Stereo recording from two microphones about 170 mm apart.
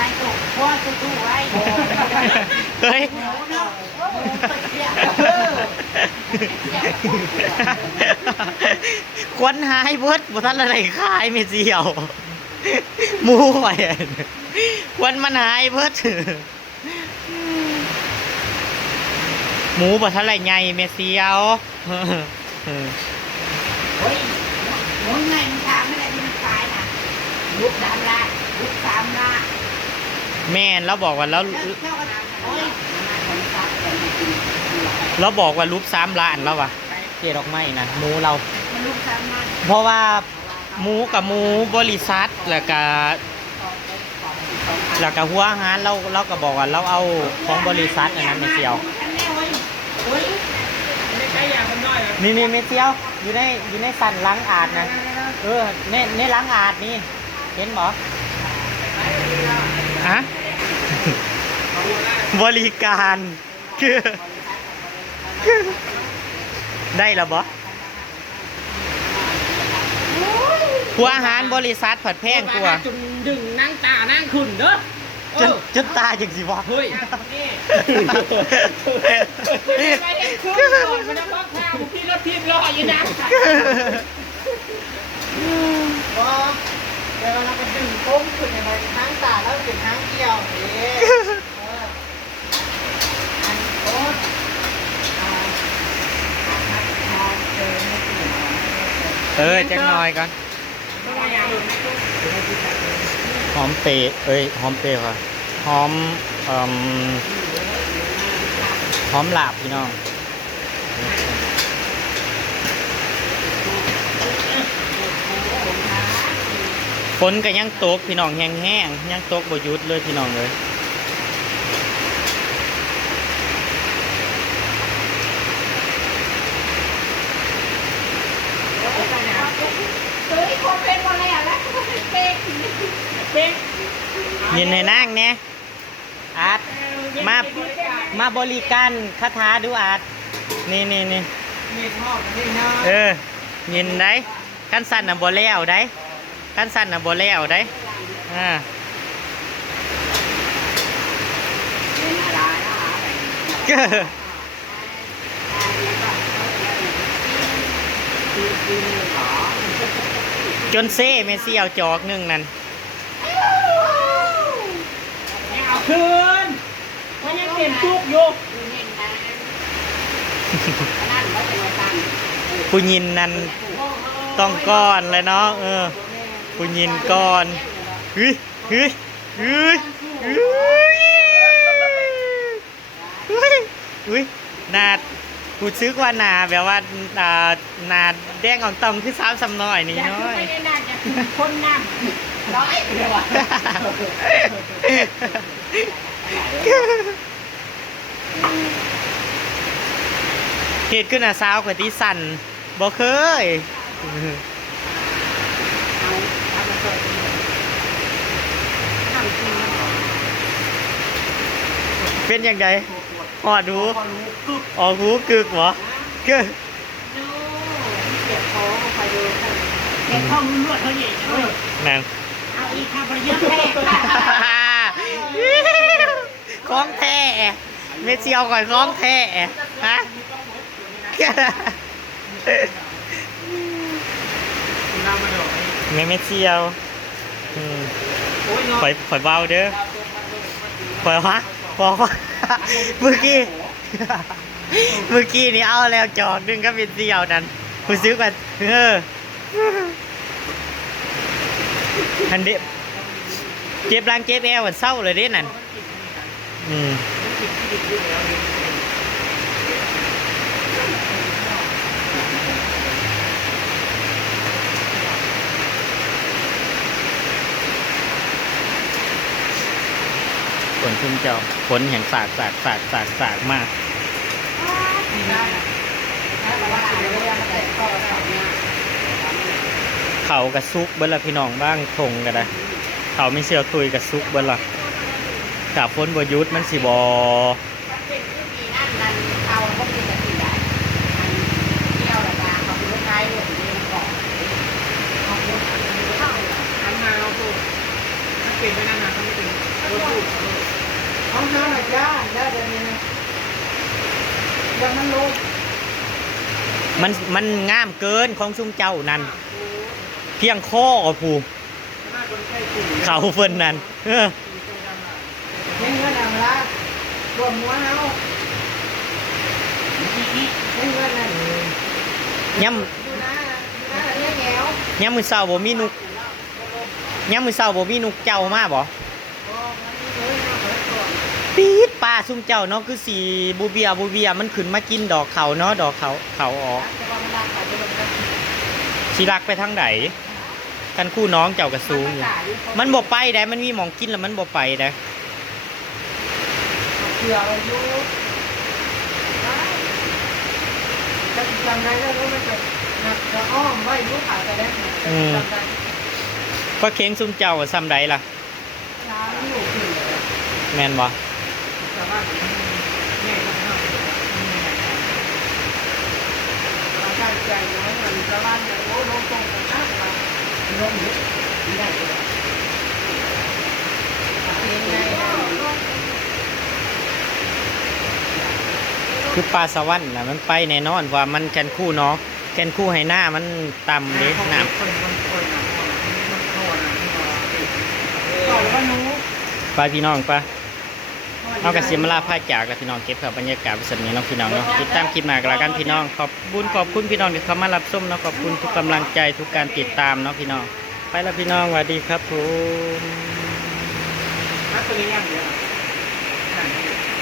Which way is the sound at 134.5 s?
10° right (ahead or behind).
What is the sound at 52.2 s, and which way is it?
Speech, 20° right (ahead or behind).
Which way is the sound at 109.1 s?
5° right (ahead or behind).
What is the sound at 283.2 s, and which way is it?
Speech, 15° right (ahead or behind).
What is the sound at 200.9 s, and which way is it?
Speech, 5° right (ahead or behind).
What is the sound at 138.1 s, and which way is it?
Speech, 20° right (ahead or behind).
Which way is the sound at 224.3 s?
5° right (ahead or behind).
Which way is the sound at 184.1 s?
10° right (ahead or behind).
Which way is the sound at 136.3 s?
15° right (ahead or behind).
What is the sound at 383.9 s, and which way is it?
Speech, 10° right (ahead or behind).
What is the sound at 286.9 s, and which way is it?
Mantra, 20° right (ahead or behind).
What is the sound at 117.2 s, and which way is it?
Speech, 5° right (ahead or behind).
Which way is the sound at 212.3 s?
20° right (ahead or behind).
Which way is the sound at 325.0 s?
15° right (ahead or behind).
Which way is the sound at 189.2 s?
Centre (ahead or behind).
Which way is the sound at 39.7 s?
20° right (ahead or behind).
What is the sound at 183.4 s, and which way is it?
Cat, 10° right (ahead or behind).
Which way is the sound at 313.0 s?
15° right (ahead or behind).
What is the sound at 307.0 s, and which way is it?
Speech, 5° right (ahead or behind).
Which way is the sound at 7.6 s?
5° right (ahead or behind).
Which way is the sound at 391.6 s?
Centre (ahead or behind).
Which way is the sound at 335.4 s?
20° right (ahead or behind).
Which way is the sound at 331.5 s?
20° right (ahead or behind).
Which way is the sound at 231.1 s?
15° right (ahead or behind).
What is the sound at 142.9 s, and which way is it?
Speech, 10° right (ahead or behind).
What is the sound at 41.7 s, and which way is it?
Speech, 5° right (ahead or behind).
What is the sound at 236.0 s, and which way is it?
A woman's voice, 10° right (ahead or behind).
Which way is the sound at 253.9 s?
15° right (ahead or behind).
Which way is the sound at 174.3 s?
15° right (ahead or behind).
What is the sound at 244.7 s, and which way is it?
Speech, 20° right (ahead or behind).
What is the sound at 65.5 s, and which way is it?
Speech, 20° right (ahead or behind).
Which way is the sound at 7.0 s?
15° right (ahead or behind).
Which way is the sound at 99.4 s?
10° right (ahead or behind).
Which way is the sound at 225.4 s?
5° right (ahead or behind).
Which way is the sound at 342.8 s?
15° right (ahead or behind).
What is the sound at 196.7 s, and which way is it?
Speech, centre (ahead or behind).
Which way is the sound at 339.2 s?
10° right (ahead or behind).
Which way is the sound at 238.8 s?
5° right (ahead or behind).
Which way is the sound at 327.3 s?
20° right (ahead or behind).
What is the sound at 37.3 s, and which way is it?
Speech, 20° right (ahead or behind).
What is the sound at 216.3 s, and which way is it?
A woman's voice, 10° right (ahead or behind).